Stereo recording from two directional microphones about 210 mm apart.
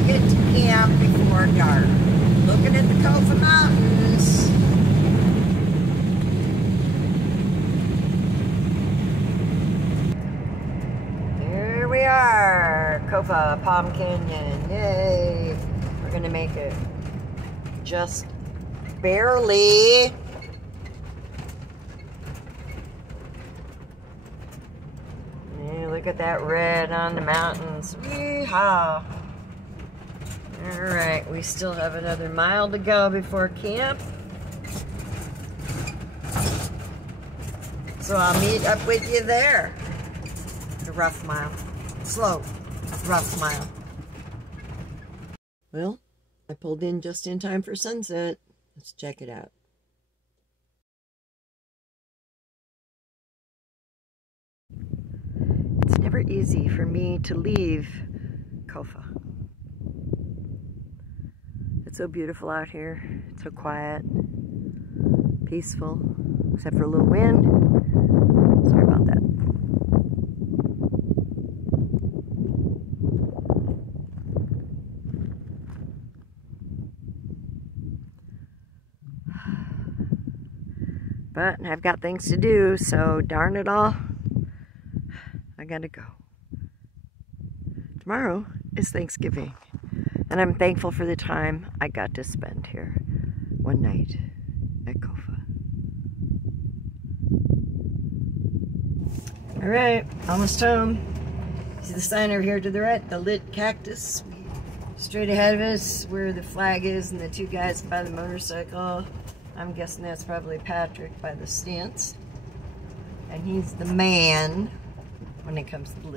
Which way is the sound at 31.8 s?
15° right (ahead or behind).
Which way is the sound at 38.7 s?
15° right (ahead or behind).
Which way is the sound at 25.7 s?
15° right (ahead or behind).